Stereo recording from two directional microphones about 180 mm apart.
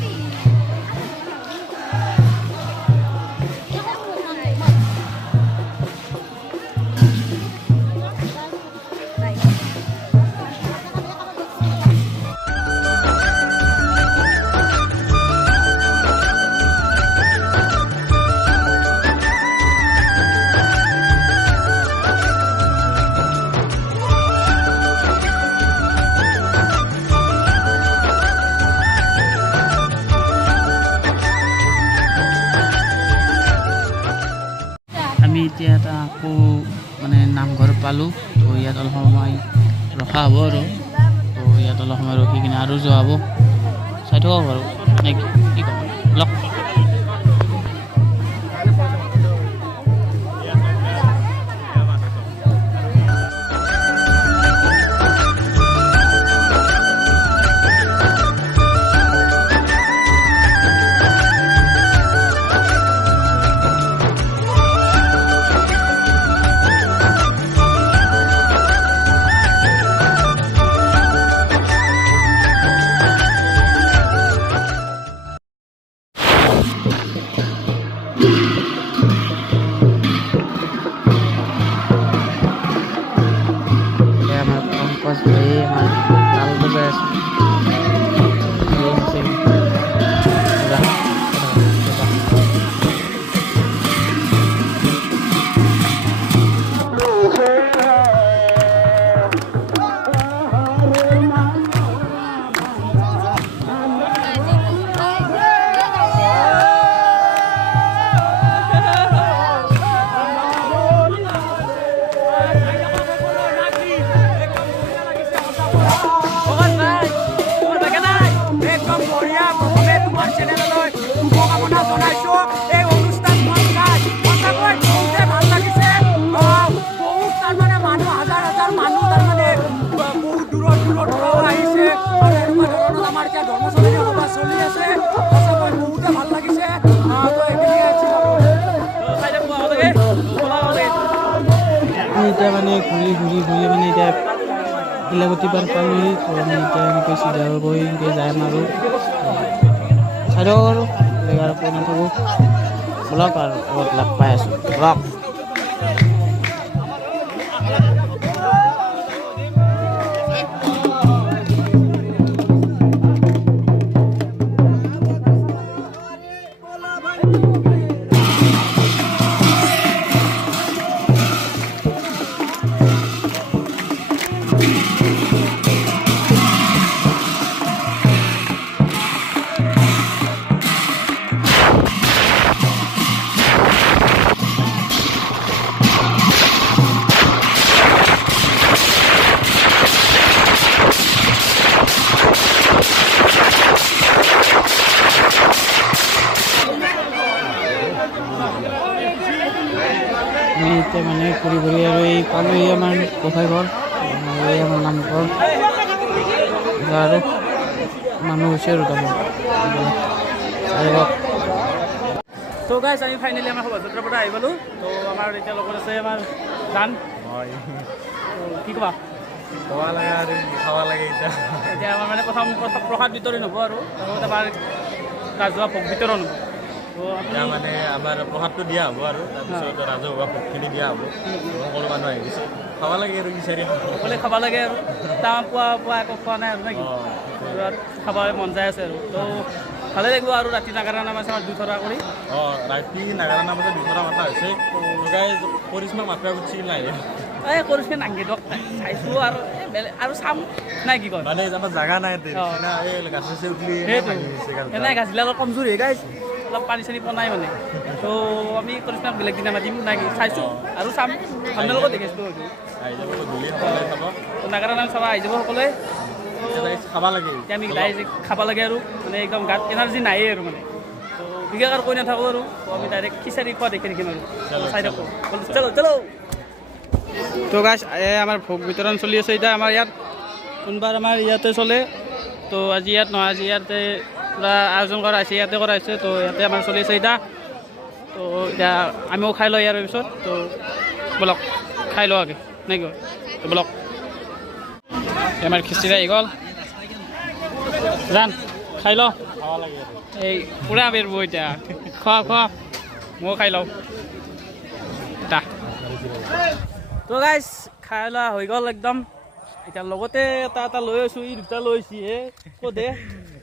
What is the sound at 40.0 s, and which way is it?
Speech, centre (ahead or behind).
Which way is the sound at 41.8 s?
Centre (ahead or behind).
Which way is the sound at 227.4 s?
20° right (ahead or behind).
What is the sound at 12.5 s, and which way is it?
Music, centre (ahead or behind).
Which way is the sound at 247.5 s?
5° right (ahead or behind).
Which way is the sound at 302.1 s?
35° right (ahead or behind).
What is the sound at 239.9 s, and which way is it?
A man's voice, 10° right (ahead or behind).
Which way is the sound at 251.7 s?
15° right (ahead or behind).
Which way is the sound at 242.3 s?
30° right (ahead or behind).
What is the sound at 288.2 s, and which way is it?
Speech, 5° right (ahead or behind).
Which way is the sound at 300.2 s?
20° right (ahead or behind).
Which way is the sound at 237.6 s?
Centre (ahead or behind).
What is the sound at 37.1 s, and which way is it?
Music, centre (ahead or behind).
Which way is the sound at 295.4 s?
Centre (ahead or behind).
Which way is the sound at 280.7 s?
35° right (ahead or behind).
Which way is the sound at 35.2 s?
Centre (ahead or behind).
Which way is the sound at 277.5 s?
15° right (ahead or behind).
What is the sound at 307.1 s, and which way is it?
Speech, centre (ahead or behind).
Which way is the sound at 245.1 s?
30° right (ahead or behind).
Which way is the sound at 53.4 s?
Centre (ahead or behind).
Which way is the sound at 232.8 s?
25° right (ahead or behind).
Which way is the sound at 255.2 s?
20° right (ahead or behind).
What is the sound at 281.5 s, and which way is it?
Speech, 20° right (ahead or behind).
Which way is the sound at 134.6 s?
20° right (ahead or behind).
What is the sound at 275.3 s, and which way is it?
Speech, 15° right (ahead or behind).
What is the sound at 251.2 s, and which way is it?
Speech, 30° right (ahead or behind).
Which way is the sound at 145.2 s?
Centre (ahead or behind).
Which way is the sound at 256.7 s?
5° right (ahead or behind).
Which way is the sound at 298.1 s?
25° right (ahead or behind).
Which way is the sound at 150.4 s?
Centre (ahead or behind).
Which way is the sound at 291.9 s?
5° right (ahead or behind).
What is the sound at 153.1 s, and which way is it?
Speech, centre (ahead or behind).